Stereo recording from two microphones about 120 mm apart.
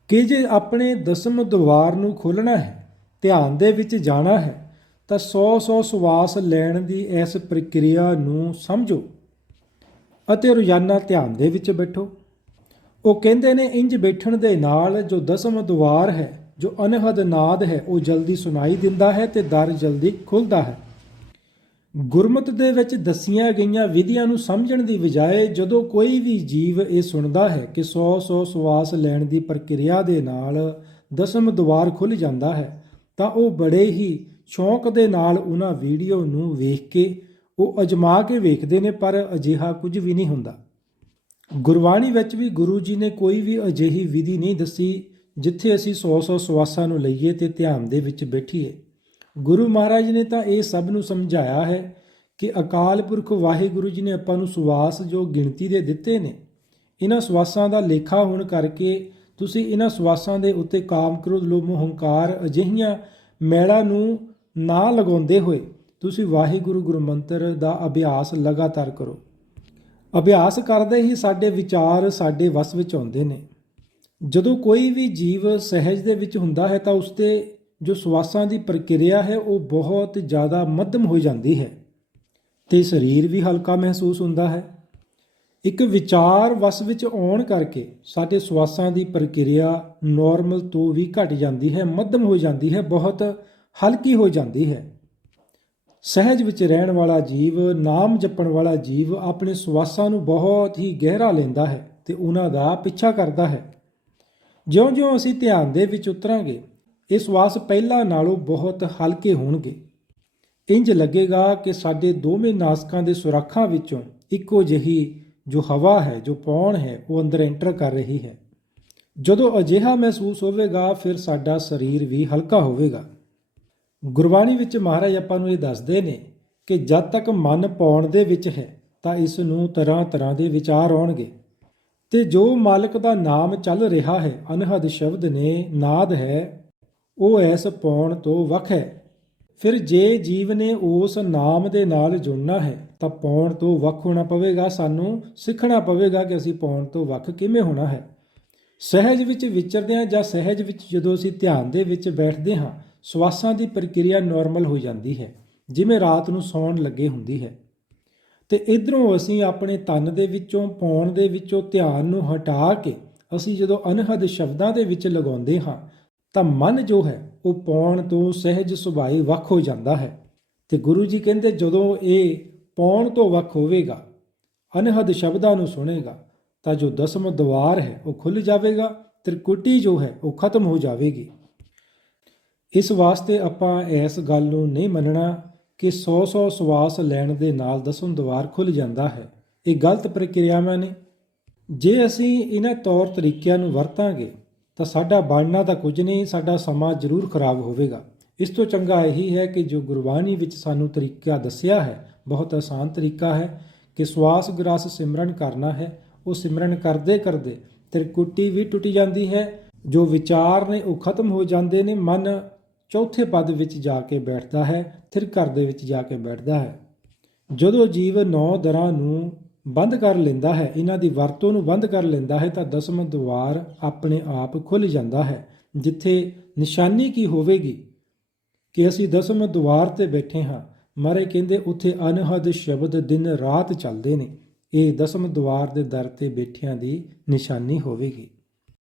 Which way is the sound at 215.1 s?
40° left (ahead or behind).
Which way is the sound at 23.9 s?
35° left (ahead or behind).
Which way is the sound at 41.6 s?
35° left (ahead or behind).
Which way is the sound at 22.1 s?
35° left (ahead or behind).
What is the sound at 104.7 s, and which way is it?
Speech, 40° left (ahead or behind).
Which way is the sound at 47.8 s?
35° left (ahead or behind).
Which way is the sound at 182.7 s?
40° left (ahead or behind).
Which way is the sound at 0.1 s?
30° left (ahead or behind).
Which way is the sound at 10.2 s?
35° left (ahead or behind).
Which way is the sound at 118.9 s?
40° left (ahead or behind).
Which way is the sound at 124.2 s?
40° left (ahead or behind).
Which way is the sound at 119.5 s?
40° left (ahead or behind).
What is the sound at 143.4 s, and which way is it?
Speech, 40° left (ahead or behind).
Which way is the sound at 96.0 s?
40° left (ahead or behind).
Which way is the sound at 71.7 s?
35° left (ahead or behind).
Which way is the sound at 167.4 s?
40° left (ahead or behind).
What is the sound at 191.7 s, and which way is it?
Speech, 45° left (ahead or behind).